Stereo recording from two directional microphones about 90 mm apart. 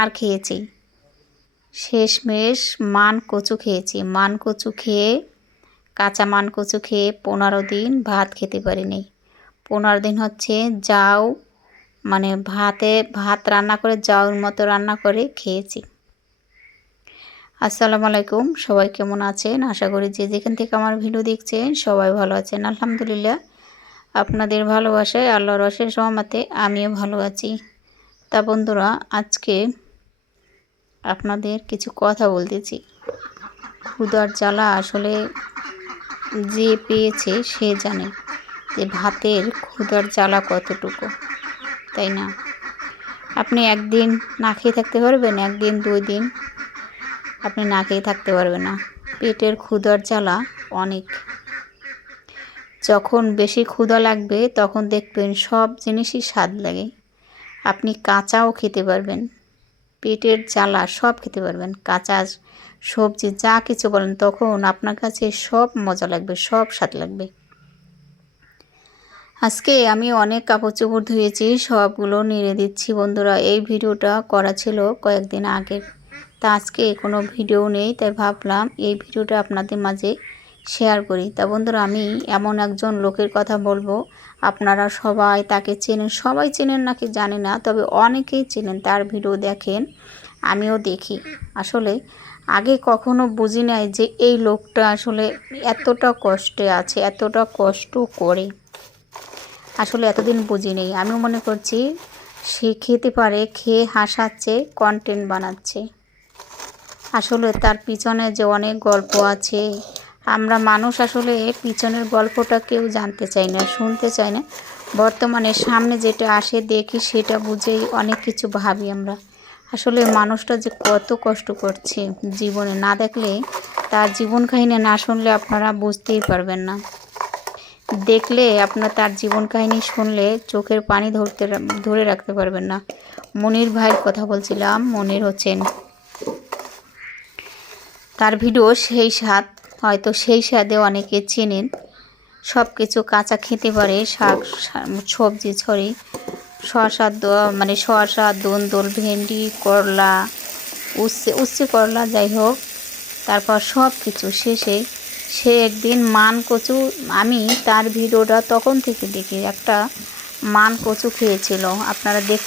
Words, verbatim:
আর খেয়েছি, শেষমেশ মান কচু খেয়েছি। মান কচু খেয়ে, কাঁচা মান কচু খেয়ে পনেরো দিন ভাত খেতে পারিনি। পনেরো দিন হচ্ছে জাউ, মানে ভাতে ভাত রান্না করে জাউর মতো রান্না করে খেয়েছি। আসসালামু আলাইকুম, সবাই কেমন আছেন? আশা করি যে যেখান থেকে আমার ভিডিও দেখছেন সবাই ভালো আছেন। আলহামদুলিল্লাহ, আপনাদের ভালোবাসায় আল্লাহর অশেষ রহমতে আমিও ভালো আছি। তা বন্ধুরা, আজকে আপনাদের কিছু কথা বলতেছি। ক্ষুধার জ্বালা আসলে যে পেয়েছে সে জানে যে ভাতের ক্ষুধার জ্বালা কতটুকু, তাই না? আপনি একদিন না খেয়ে থাকতে পারবেন, একদিন দুই দিন আপনি না খেয়ে থাকতে পারবেন না। পেটের ক্ষুধার জ্বালা অনেক। যখন বেশি ক্ষুধা লাগবে তখন দেখবেন সব জিনিসই স্বাদ লাগে। আপনি কাঁচাও খেতে পারবেন, পেটের জ্বালা সব খেতে পারবেন, কাঁচা সবজি যা কিছু বলেন, তখন আপনার কাছে সব মজা লাগবে, সব স্বাদ লাগবে। আজকে আমি অনেক কাপড় চোপড় ধুয়েছি, সবগুলো নেড়ে দিচ্ছি। বন্ধুরা, এই ভিডিওটা করা ছিল কয়েকদিন আগে, তা আজকে কোনো ভিডিও নেই, তাই ভাবলাম এই ভিডিওটা আপনাদের মাঝে শেয়ার করি। তা বন্ধুরা, আমি এমন একজন লোকের কথা বলবো, আপনারা সবাই তাকে চেনেন, সবাই চেনেন নাকি জানি না, তবে অনেকেই চেনেন, তার ভিডিও দেখেন, আমিও দেখি। আসলে আগে কখনো বুঝি নাই যে এই লোকটা আসলে এতটা কষ্টে আছে, এতটা কষ্ট করে, আসলে এতদিন বুঝি নেই। আমি মনে করছি সে খেতে পারে, খেয়ে হাসাচ্ছে, কন্টেন্ট বানাচ্ছে। আসলে তার পিছনে যে অনেক গল্প আছে, আমরা মানুষ আসলে পিছনের গল্পটা কেউ জানতে চাই না, শুনতে চাই না। বর্তমানে সামনে যেটা আসে দেখি সেটা বুঝেই অনেক কিছু ভাবি আমরা। আসলে মানুষটা যে কত কষ্ট করছে জীবনে, না দেখলে, তার জীবন কাহিনী না শুনলে আপনারা বুঝতেই পারবেন না। দেখলে আপনার তার জীবন কাহিনী শুনলে চোখের পানি ধরতে ধরে রাখতে পারবেন না। মনির ভাইয়ের কথা বলছিলাম, মনির হচ্ছেন, তার ভিডিও সেই স্বাদ, হয়তো সেই স্বাদে অনেকে চেনেন। সব কিছু কাঁচা খেতে পারে, শাক সবজি ছড়ি, শসা, মানে শসা, দোন্দল, ভেন্ডি, করলা, উচ্ছে উচ্ছে করলা যাই হোক, তারপর সব কিছু শেষে সে একদিন মান কচু, আমি তার ভিডিওটা তখন থেকে দেখি, একটা মান কচু খেয়েছিল। আপনারা দেখ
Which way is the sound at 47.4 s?
45° left (ahead or behind).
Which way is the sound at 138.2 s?
45° left (ahead or behind).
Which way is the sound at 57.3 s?
45° left (ahead or behind).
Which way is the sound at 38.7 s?
30° right (ahead or behind).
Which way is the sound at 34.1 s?
45° left (ahead or behind).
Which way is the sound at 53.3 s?
45° left (ahead or behind).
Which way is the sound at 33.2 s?
50° right (ahead or behind).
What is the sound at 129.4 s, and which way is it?
Speech, 40° left (ahead or behind).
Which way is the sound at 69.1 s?
45° left (ahead or behind).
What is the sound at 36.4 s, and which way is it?
Speech, 55° left (ahead or behind).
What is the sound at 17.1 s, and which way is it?
Whispering, 50° left (ahead or behind).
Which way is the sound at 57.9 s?
45° left (ahead or behind).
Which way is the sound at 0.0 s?
40° left (ahead or behind).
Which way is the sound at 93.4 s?
35° left (ahead or behind).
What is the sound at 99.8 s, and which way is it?
A woman's voice, 40° left (ahead or behind).